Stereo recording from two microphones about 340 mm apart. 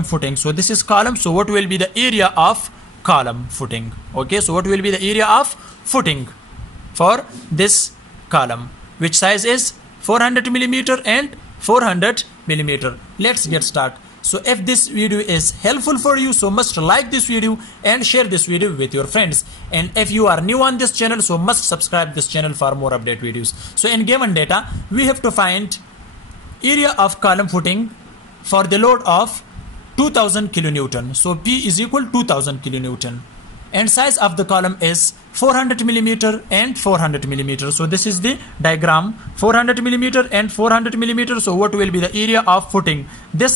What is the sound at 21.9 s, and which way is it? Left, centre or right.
A woman's voice, centre.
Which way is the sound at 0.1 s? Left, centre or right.
Centre.